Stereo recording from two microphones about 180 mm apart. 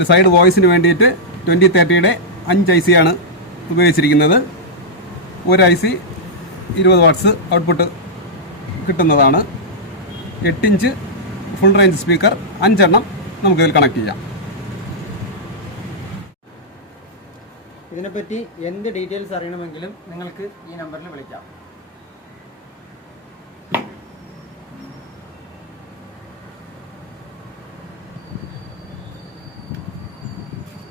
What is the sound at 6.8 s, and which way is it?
Speech, 70° left (ahead or behind).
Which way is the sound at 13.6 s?
65° left (ahead or behind).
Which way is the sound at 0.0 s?
75° left (ahead or behind).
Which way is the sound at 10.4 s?
60° left (ahead or behind).